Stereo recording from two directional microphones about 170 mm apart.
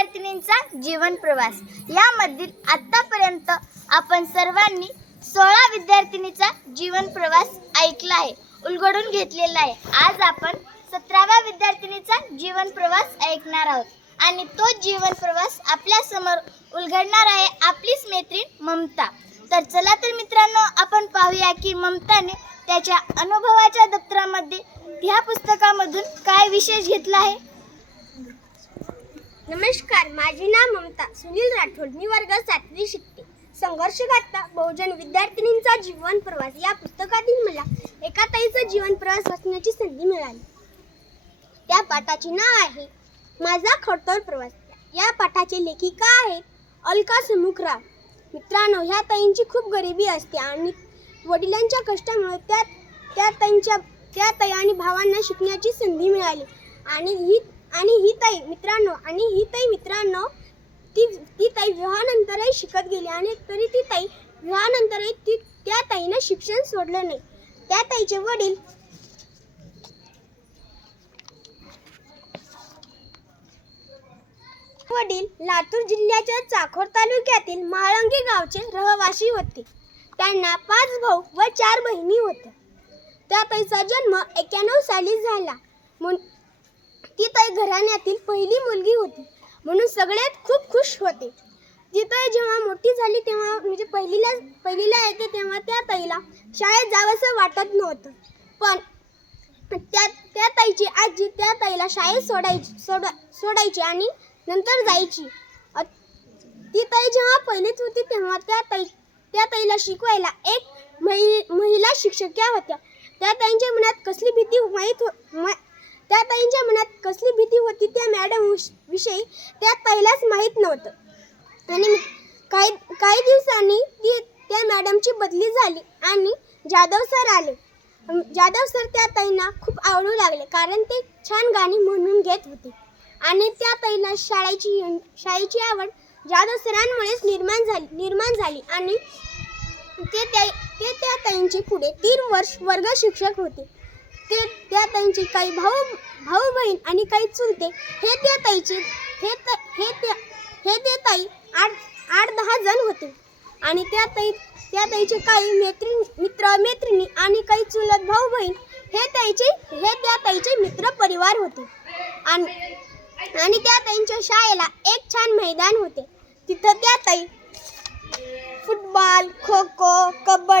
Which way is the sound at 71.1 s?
20° left (ahead or behind).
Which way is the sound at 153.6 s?
10° left (ahead or behind).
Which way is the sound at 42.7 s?
15° left (ahead or behind).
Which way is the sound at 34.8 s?
45° left (ahead or behind).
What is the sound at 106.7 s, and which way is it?
A child's voice, 15° left (ahead or behind).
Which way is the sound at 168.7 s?
10° left (ahead or behind).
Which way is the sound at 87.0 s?
10° left (ahead or behind).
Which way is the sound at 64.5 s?
5° left (ahead or behind).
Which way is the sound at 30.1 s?
45° left (ahead or behind).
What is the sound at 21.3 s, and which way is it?
Child singing, 15° right (ahead or behind).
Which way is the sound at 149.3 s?
10° left (ahead or behind).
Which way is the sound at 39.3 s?
10° left (ahead or behind).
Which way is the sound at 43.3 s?
15° left (ahead or behind).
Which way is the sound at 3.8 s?
5° right (ahead or behind).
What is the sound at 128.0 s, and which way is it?
A child's voice, 15° left (ahead or behind).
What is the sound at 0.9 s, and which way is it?
A child's voice, 5° right (ahead or behind).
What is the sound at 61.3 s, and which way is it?
A child's voice, 10° left (ahead or behind).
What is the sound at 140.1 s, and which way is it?
A child's voice, 5° left (ahead or behind).